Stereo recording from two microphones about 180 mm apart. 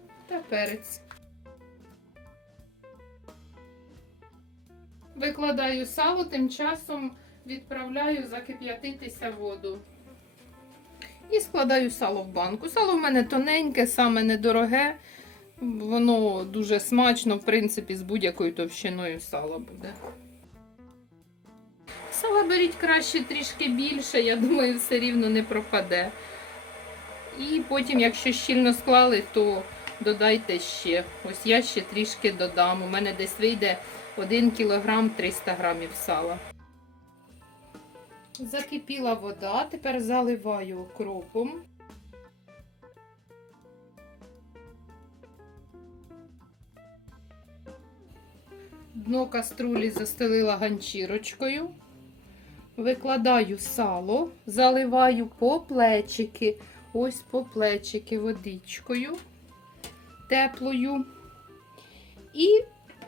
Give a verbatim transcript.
та перець. Викладаю сало, тим часом відправляю закип'ятитися воду. І складаю сало в банку. Сало в мене тоненьке, саме недороге. Воно дуже смачно, в принципі, з будь-якою товщиною сала буде. Сала беріть краще трішки більше, я думаю, все рівно не пропаде. І потім, якщо щільно склали, то додайте ще. Ось я ще трішки додам. У мене десь вийде один кілограм триста грамів сала. Закипіла вода, тепер заливаю окропом. Дно каструлі застелила ганчірочкою. Викладаю сало, заливаю по плечики, ось по плечики водичкою теплою. І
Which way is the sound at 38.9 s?
35° left (ahead or behind).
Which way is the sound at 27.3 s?
65° left (ahead or behind).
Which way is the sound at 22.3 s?
70° left (ahead or behind).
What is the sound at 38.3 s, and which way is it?
Music, 45° left (ahead or behind).